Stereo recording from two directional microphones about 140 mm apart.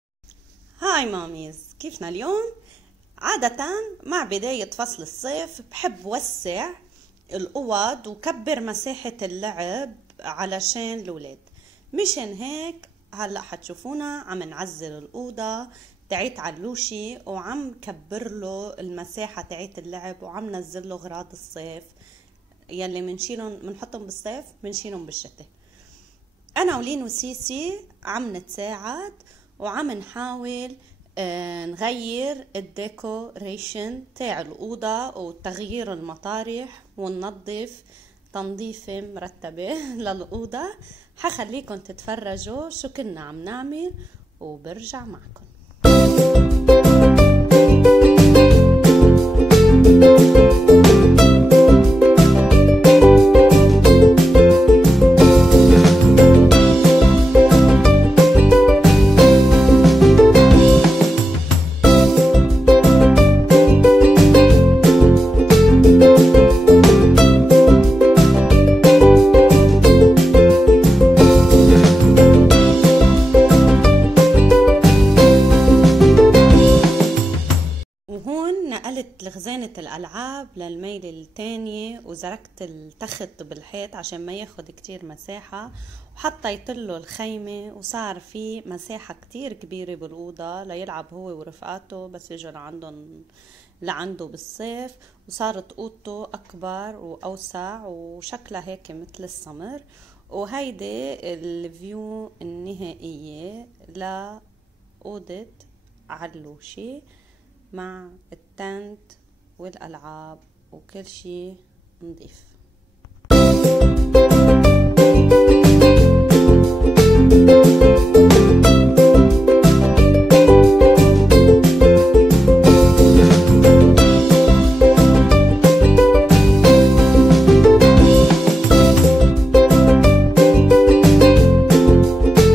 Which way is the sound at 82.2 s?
15° right (ahead or behind).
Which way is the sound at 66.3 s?
Centre (ahead or behind).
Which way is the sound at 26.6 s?
15° right (ahead or behind).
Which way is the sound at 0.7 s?
15° right (ahead or behind).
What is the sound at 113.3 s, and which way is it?
Music, centre (ahead or behind).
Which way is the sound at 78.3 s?
35° right (ahead or behind).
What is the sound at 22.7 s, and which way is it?
A woman's voice, 10° right (ahead or behind).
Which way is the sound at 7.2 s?
20° right (ahead or behind).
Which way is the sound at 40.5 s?
20° right (ahead or behind).